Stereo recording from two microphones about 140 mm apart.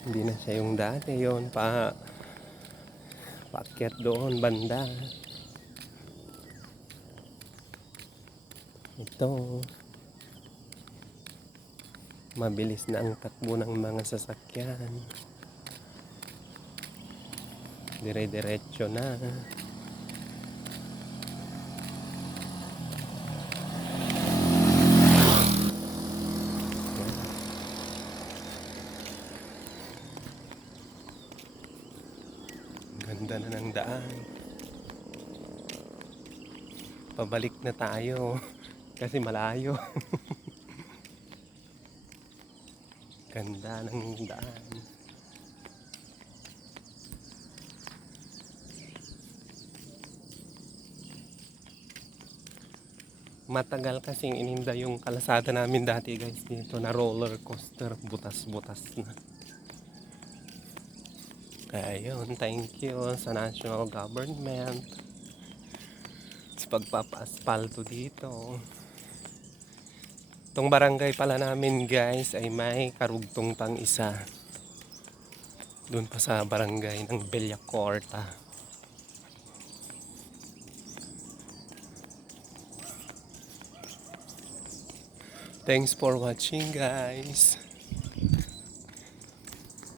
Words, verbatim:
Hindi na siya yung dati yun, pa paakyat doon banda. Ito, mabilis na ang takbo ng mga sasakyan, dire-diretso na. Ganda na ng daan. Pabalik na tayo kasi malayo. Ganda ng daan. Matagal kasing ininda yung kalasada namin dati guys dito na roller coaster, butas-butas na. Kaya yun, thank you sa national government sa pagpapa-aspalto dito. Itong barangay pala namin guys ay may karugtong pang isa doon pa sa barangay ng Bellacorta. Thanks for watching guys.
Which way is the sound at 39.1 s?
20° left (ahead or behind).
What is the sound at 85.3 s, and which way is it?
Speech, 5° left (ahead or behind).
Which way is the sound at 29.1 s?
15° left (ahead or behind).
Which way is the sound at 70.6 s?
15° left (ahead or behind).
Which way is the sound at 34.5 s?
50° right (ahead or behind).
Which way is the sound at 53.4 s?
5° left (ahead or behind).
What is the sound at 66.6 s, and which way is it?
Speech, 5° left (ahead or behind).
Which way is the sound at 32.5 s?
55° right (ahead or behind).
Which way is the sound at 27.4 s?
30° left (ahead or behind).